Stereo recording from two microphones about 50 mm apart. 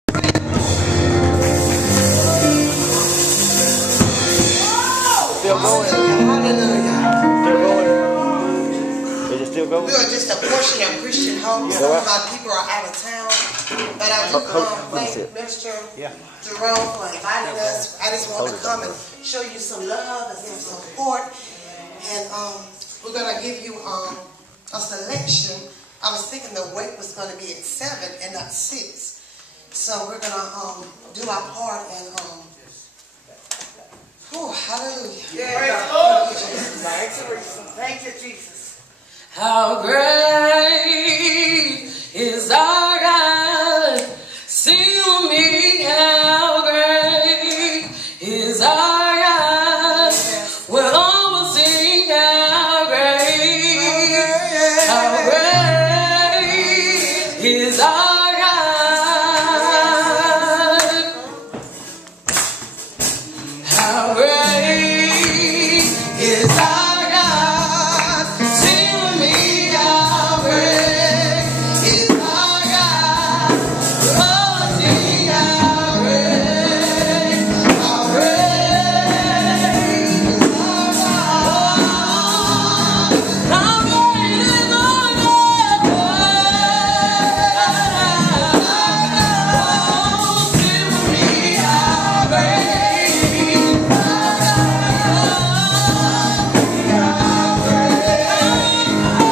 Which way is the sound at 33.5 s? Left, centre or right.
Centre.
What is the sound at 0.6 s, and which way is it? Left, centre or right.
Music, left.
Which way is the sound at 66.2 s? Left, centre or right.
Centre.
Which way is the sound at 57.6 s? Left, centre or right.
Right.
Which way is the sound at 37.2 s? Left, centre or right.
Left.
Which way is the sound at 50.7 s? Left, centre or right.
Right.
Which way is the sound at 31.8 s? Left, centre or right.
Right.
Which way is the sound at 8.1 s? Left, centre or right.
Left.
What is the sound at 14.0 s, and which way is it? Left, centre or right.
Speech, right.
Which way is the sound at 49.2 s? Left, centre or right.
Right.